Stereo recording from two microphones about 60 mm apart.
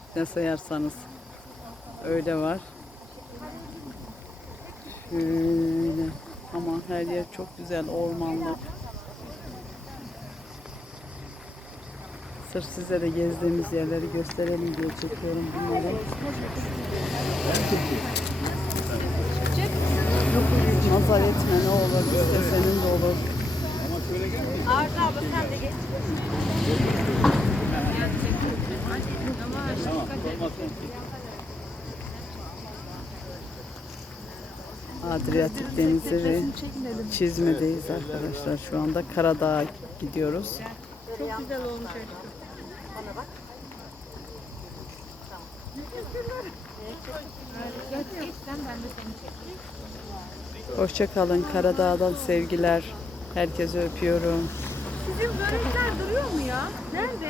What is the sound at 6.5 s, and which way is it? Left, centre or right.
Speech, centre.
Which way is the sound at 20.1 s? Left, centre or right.
Left.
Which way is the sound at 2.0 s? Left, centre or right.
Left.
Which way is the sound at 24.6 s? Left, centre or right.
Centre.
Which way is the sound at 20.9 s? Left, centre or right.
Left.